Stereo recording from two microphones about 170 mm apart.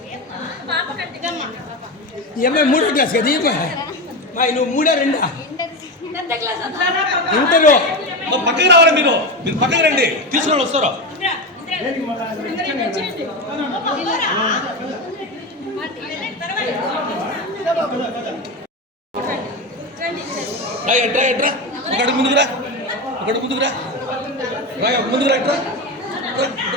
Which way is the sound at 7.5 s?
50° left (ahead or behind).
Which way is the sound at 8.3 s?
90° right.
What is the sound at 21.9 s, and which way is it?
A man's voice, 90° right.